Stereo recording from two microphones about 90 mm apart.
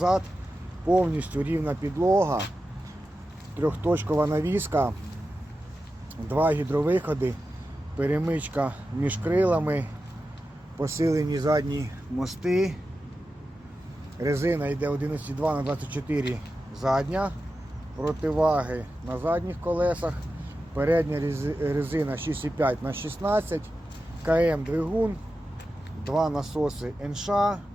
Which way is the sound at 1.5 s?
30° right (ahead or behind).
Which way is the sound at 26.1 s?
5° right (ahead or behind).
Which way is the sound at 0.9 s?
20° right (ahead or behind).